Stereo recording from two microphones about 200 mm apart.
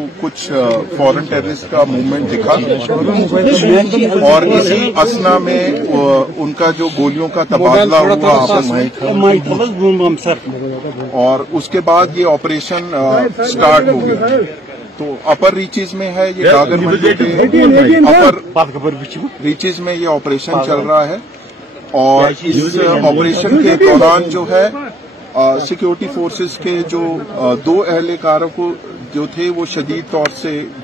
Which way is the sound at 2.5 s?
30° right (ahead or behind).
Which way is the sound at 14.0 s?
55° right (ahead or behind).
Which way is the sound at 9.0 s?
30° right (ahead or behind).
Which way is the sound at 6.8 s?
30° right (ahead or behind).